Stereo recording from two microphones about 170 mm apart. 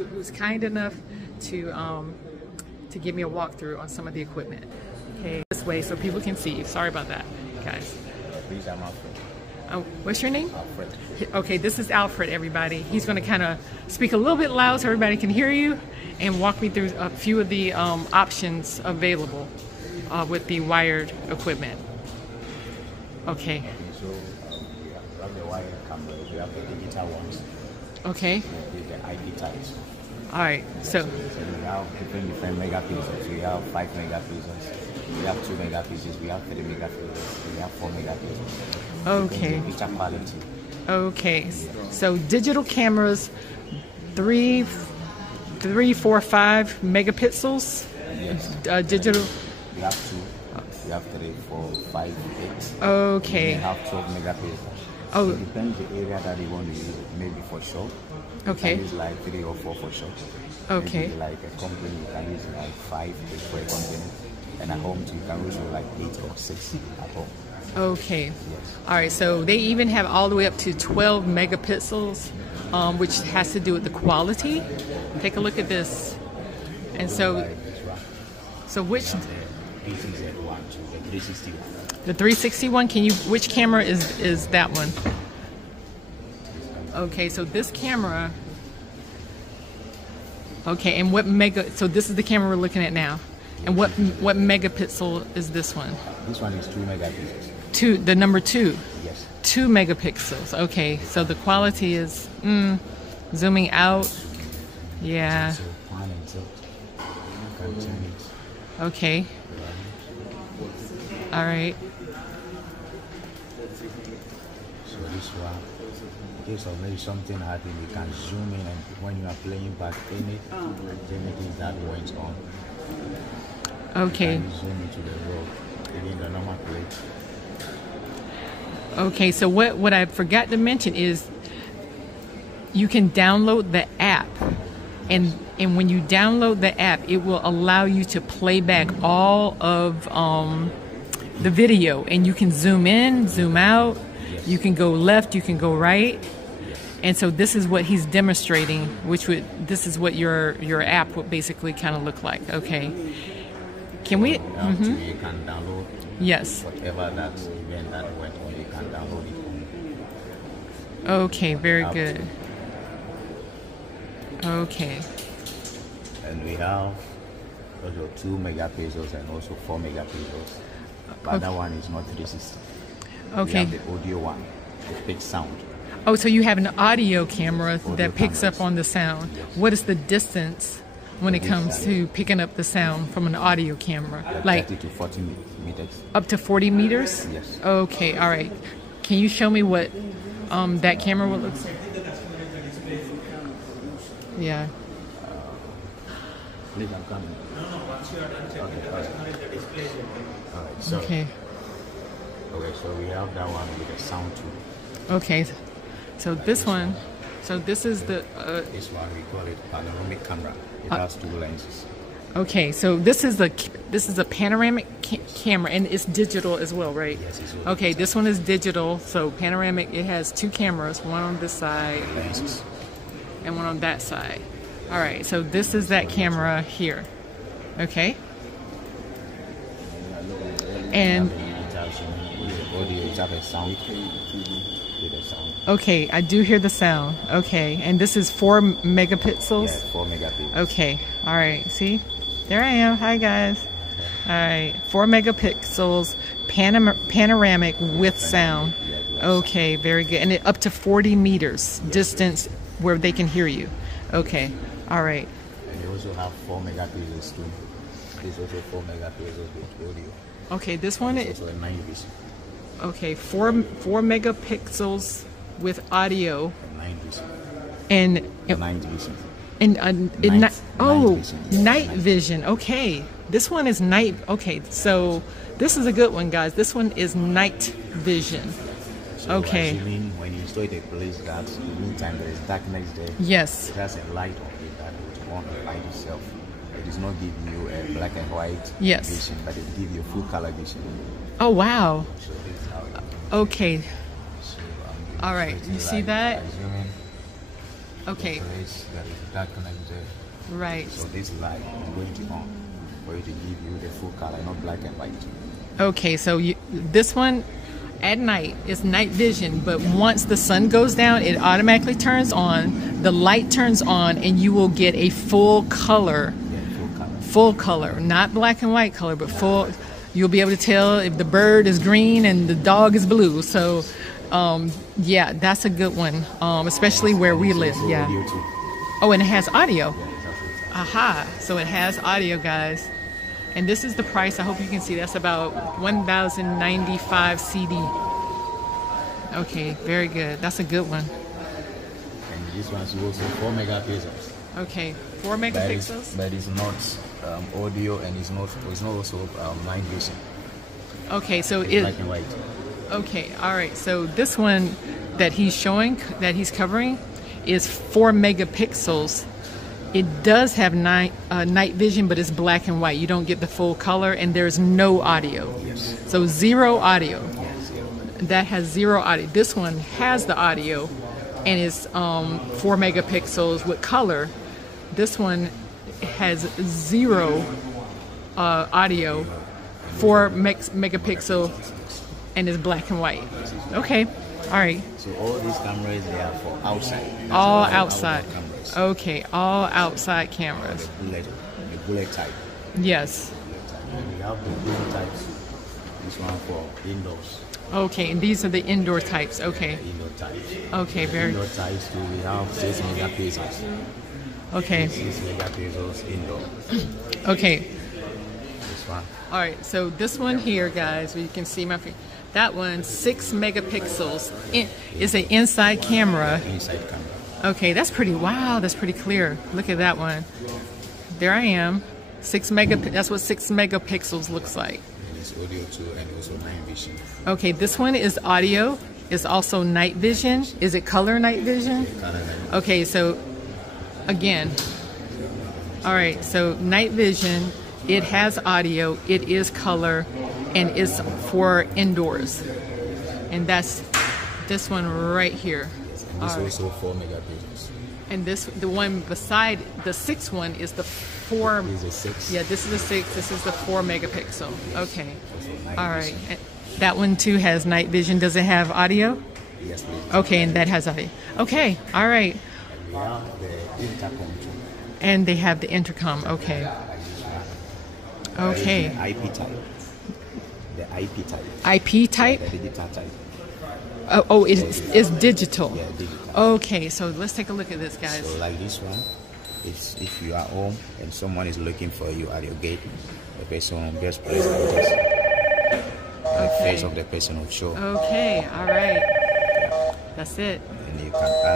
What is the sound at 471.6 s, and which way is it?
A man's voice, 20° left (ahead or behind).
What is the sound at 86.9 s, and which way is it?
Speech, 15° right (ahead or behind).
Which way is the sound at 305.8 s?
5° left (ahead or behind).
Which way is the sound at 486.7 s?
55° right (ahead or behind).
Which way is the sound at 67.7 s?
20° left (ahead or behind).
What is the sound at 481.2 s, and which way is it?
Speech, 70° right (ahead or behind).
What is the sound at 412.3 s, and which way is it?
A man's voice, centre (ahead or behind).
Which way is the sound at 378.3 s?
5° left (ahead or behind).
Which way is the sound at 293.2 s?
5° right (ahead or behind).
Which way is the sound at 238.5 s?
25° left (ahead or behind).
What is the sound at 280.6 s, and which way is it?
Speech, 45° right (ahead or behind).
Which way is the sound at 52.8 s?
15° left (ahead or behind).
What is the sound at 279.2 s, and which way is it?
Speech, 5° right (ahead or behind).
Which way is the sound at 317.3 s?
Centre (ahead or behind).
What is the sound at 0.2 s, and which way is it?
Speech, 5° right (ahead or behind).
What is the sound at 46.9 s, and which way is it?
Speech, 10° left (ahead or behind).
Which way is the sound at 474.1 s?
20° left (ahead or behind).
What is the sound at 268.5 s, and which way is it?
A man's voice, 20° left (ahead or behind).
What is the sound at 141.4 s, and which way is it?
Speech, 5° left (ahead or behind).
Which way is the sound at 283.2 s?
5° left (ahead or behind).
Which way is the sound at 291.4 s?
10° left (ahead or behind).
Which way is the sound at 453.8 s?
5° left (ahead or behind).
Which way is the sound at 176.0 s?
10° left (ahead or behind).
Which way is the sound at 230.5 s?
10° left (ahead or behind).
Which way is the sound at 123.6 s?
10° left (ahead or behind).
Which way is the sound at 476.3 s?
20° left (ahead or behind).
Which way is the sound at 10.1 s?
20° right (ahead or behind).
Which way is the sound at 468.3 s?
Centre (ahead or behind).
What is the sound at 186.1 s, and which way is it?
Speech, 10° left (ahead or behind).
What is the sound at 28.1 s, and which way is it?
A woman's voice, 25° right (ahead or behind).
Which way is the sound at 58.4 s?
15° left (ahead or behind).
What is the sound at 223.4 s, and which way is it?
Speech, 5° left (ahead or behind).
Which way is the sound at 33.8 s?
10° right (ahead or behind).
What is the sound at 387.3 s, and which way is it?
Speech, centre (ahead or behind).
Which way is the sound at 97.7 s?
10° left (ahead or behind).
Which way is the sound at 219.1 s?
15° left (ahead or behind).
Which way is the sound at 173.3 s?
5° left (ahead or behind).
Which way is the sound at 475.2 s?
15° left (ahead or behind).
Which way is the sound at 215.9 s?
15° right (ahead or behind).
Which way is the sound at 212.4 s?
10° right (ahead or behind).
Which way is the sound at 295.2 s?
5° right (ahead or behind).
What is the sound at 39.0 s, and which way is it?
A woman's voice, 15° left (ahead or behind).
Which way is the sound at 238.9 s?
15° left (ahead or behind).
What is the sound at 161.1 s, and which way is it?
Speech, centre (ahead or behind).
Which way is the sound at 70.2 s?
15° left (ahead or behind).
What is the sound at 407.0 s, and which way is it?
A woman's voice, centre (ahead or behind).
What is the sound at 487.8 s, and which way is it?
Music, 10° left (ahead or behind).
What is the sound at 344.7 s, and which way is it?
Speech, 5° left (ahead or behind).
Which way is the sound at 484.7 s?
20° right (ahead or behind).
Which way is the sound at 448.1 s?
Centre (ahead or behind).